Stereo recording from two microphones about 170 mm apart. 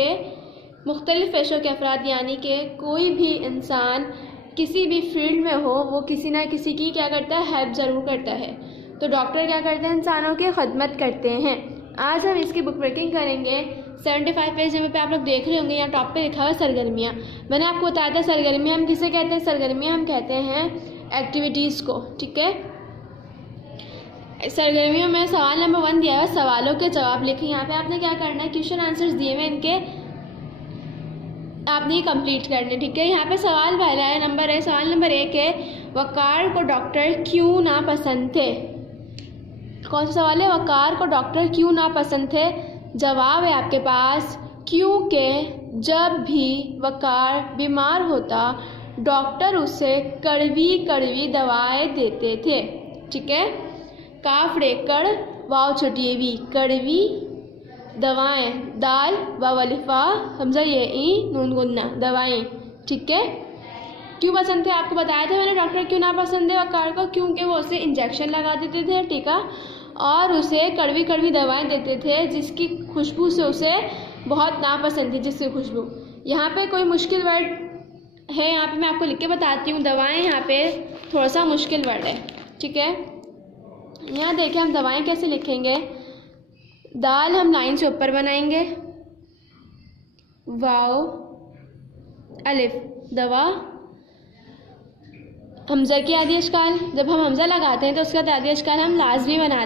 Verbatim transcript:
मुख्तलिफ़ पेशों के अफराद, यानी कि कोई भी इंसान किसी भी फील्ड में हो वो किसी ना किसी की क्या करता है, हेल्प ज़रूर करता है। तो डॉक्टर क्या करते हैं, इंसानों की खिदमत करते हैं। आज हम इसकी बुक वर्किंग करेंगे। सेवेंटी फाइव पेज नंबर पे आप लोग देख रहे होंगे, यहाँ टॉप पे लिखा हुआ है सरगर्मियाँ। मैंने आपको बताया था सरगर्मियाँ हम किसे कहते हैं, सरगर्मियाँ हम कहते हैं एक्टिविटीज़ को। ठीक है, सरगर्मियों में सवाल नंबर वन दिया है, सवालों के जवाब लिखें। यहाँ पे आपने क्या करना है, क्वेश्चन आंसर्स दिए हुए इनके आपने ये कंप्लीट करने। ठीक है, यहाँ पे सवाल पहला है, नंबर है सवाल नंबर एक है, वकार को डॉक्टर क्यों ना पसंद थे। कौन सा सवाल है, वकार को डॉक्टर क्यों ना पसंद थे। जवाब है आपके पास, क्योंकि जब भी वकार बीमार होता डॉक्टर उसे कड़वी कड़वी दवाएं देते थे। ठीक है, काफड़े कड़ वाव छोटी वी, कड़वी दवाएं, दाल वावलिफा हमजा ये ई नून गुन्ना दवाएं। ठीक है, क्यों पसंद थे आपको बताया था मैंने, डॉक्टर क्यों ना पसंद है वकार को, क्योंकि वो उसे इंजेक्शन लगा देते थे टीका और उसे कड़वी कड़वी दवाएं देते थे जिसकी खुशबू से उसे बहुत नापसंद थी, जिसकी खुशबू। यहाँ पे कोई मुश्किल वर्ड है, यहाँ पे मैं आपको लिख के बताती हूँ। दवाएं यहाँ पे थोड़ा सा मुश्किल वर्ड है। ठीक है, यहाँ देखिए हम दवाएं कैसे लिखेंगे। दाल हम लाइन से ऊपर बनाएंगे, वाव अलिफ दवा, हमजा की आदि अशकाल, जब हम हमजा लगाते हैं तो उसका आदि अशकाल हम लाजमी बनाते हैं।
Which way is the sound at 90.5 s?
50° right (ahead or behind).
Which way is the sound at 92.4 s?
50° right (ahead or behind).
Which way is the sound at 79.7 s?
45° right (ahead or behind).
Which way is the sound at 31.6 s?
30° right (ahead or behind).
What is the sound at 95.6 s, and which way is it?
A woman's voice, 30° right (ahead or behind).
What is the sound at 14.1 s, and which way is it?
A woman's voice, 40° right (ahead or behind).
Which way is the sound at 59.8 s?
25° right (ahead or behind).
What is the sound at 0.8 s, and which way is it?
A woman's voice, 35° right (ahead or behind).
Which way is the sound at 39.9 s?
25° right (ahead or behind).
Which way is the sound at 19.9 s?
25° right (ahead or behind).